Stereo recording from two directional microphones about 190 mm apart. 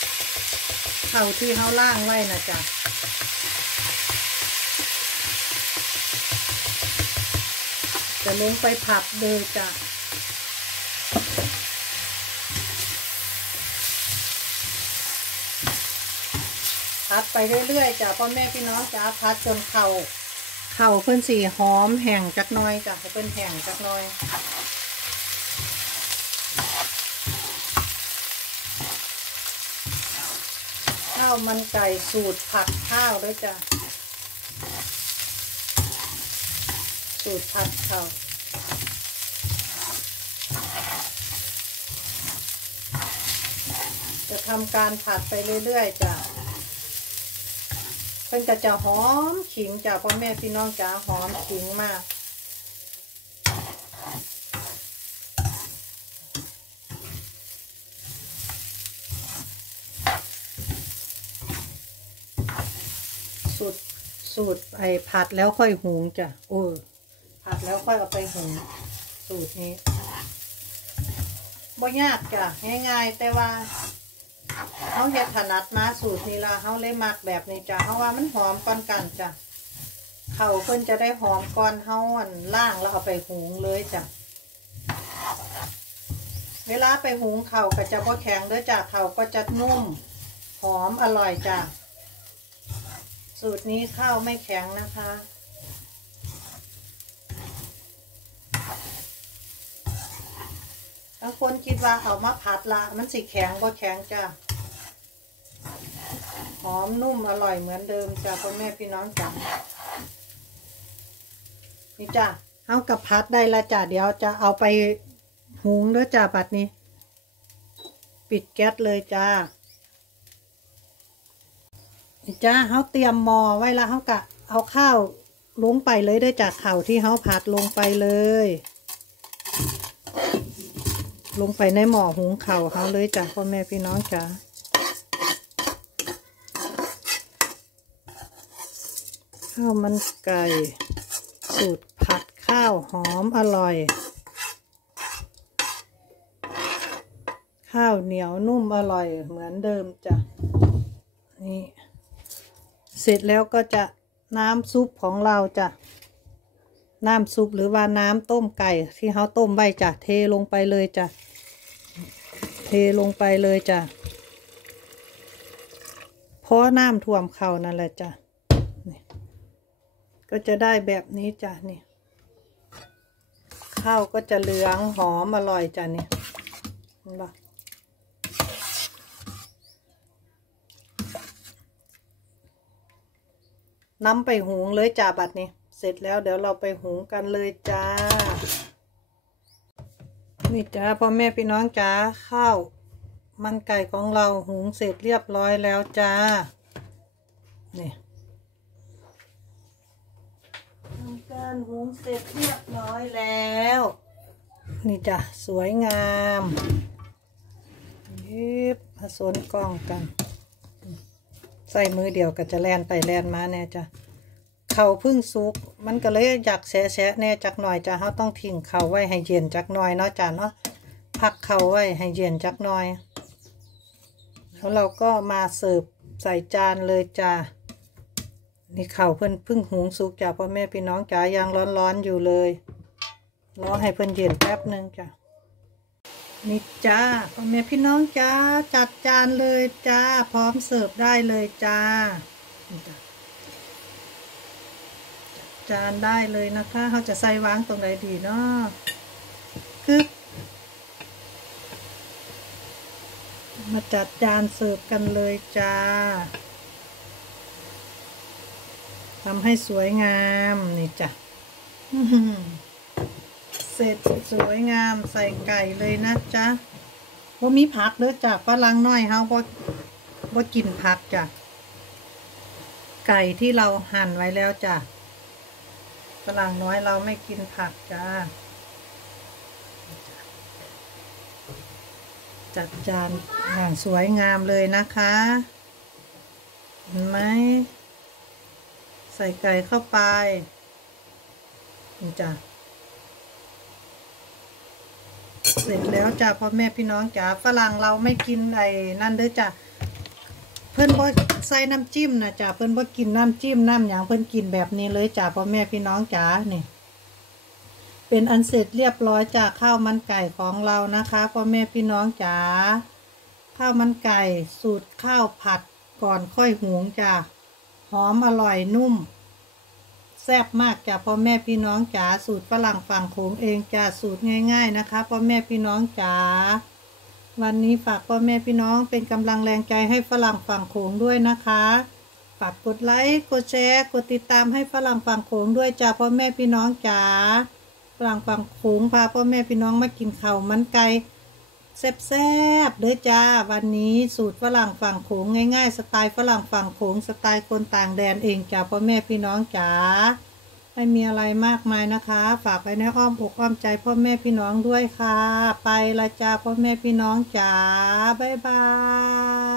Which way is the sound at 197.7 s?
35° left (ahead or behind).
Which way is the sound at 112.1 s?
60° right (ahead or behind).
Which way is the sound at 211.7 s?
45° left (ahead or behind).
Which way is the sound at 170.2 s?
40° left (ahead or behind).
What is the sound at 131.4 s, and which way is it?
Speech, 40° left (ahead or behind).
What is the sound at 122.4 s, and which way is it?
Speech, 40° left (ahead or behind).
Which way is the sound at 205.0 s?
35° left (ahead or behind).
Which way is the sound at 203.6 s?
35° left (ahead or behind).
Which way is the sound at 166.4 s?
40° left (ahead or behind).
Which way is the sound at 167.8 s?
35° left (ahead or behind).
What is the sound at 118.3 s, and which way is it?
Speech, 45° right (ahead or behind).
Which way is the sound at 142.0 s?
40° left (ahead or behind).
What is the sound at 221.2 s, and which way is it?
Speech, 50° left (ahead or behind).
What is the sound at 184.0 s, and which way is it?
A woman's voice, 40° left (ahead or behind).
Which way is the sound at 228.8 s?
50° left (ahead or behind).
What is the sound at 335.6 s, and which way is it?
Speech, 30° right (ahead or behind).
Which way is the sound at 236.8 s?
55° right (ahead or behind).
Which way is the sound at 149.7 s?
Centre (ahead or behind).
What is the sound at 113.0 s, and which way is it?
Speech, 40° right (ahead or behind).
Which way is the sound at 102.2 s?
55° right (ahead or behind).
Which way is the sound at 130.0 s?
25° right (ahead or behind).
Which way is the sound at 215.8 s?
40° left (ahead or behind).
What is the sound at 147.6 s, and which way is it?
Speech, 35° left (ahead or behind).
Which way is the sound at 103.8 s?
55° right (ahead or behind).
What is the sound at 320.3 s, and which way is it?
Speech, 35° right (ahead or behind).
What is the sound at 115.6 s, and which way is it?
Speech, 60° right (ahead or behind).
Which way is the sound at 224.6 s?
50° left (ahead or behind).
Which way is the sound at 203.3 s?
15° left (ahead or behind).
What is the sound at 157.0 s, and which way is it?
Speech, 35° left (ahead or behind).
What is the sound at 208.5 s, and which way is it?
Speech, 35° left (ahead or behind).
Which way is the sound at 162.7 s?
55° left (ahead or behind).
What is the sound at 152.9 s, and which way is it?
Speech, 45° left (ahead or behind).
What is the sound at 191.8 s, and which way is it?
Speech, 35° left (ahead or behind).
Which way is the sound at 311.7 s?
30° right (ahead or behind).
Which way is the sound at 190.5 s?
35° left (ahead or behind).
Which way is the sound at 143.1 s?
40° left (ahead or behind).